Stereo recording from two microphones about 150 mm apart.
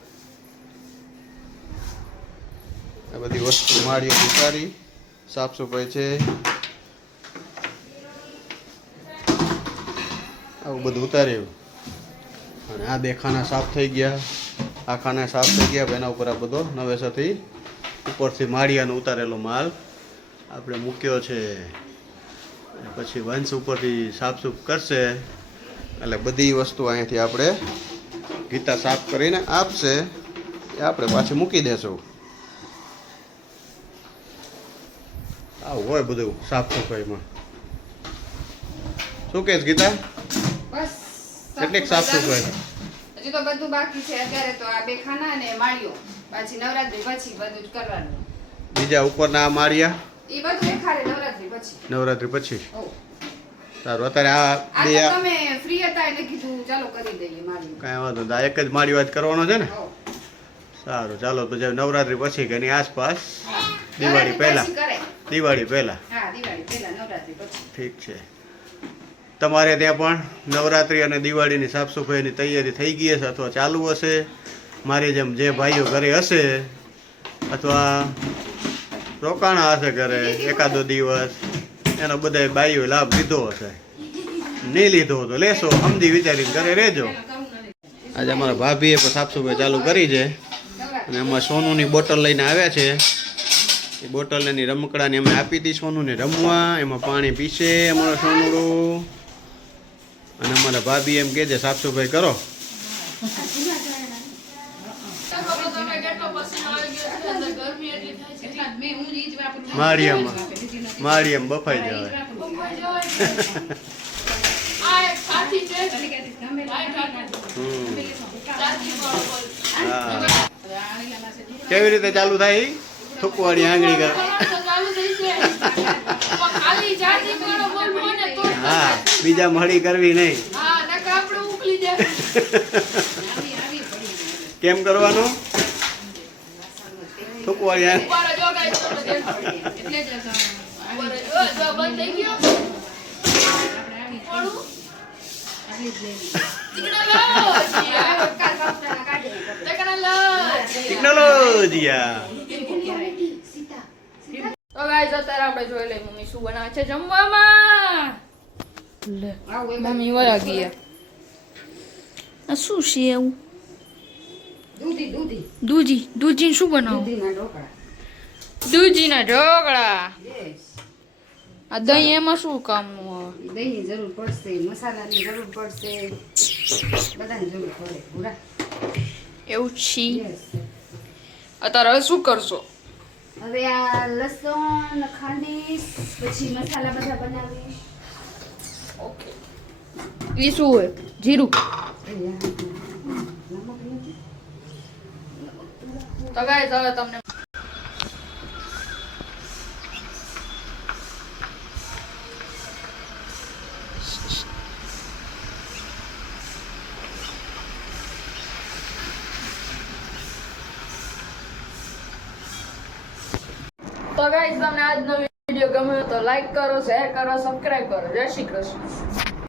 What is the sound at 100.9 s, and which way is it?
Speech, centre (ahead or behind).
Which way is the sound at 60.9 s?
5° right (ahead or behind).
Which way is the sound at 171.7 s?
25° right (ahead or behind).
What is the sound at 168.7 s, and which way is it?
Speech, centre (ahead or behind).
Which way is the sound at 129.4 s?
5° right (ahead or behind).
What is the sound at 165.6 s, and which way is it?
Speech, centre (ahead or behind).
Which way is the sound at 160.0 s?
30° right (ahead or behind).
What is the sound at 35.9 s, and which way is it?
Speech, 5° right (ahead or behind).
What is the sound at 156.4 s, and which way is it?
Speech, 5° right (ahead or behind).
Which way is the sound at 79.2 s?
10° right (ahead or behind).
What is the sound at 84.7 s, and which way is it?
A man's voice, 10° right (ahead or behind).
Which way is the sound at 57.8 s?
5° right (ahead or behind).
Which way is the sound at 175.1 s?
15° right (ahead or behind).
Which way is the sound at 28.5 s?
5° right (ahead or behind).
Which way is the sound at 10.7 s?
Centre (ahead or behind).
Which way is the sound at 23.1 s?
5° right (ahead or behind).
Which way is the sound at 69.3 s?
10° right (ahead or behind).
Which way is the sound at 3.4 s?
5° left (ahead or behind).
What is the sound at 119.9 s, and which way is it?
Speech, centre (ahead or behind).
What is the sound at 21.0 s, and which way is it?
Speech, 5° right (ahead or behind).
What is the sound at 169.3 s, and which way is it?
A woman's voice, 15° right (ahead or behind).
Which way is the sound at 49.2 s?
5° right (ahead or behind).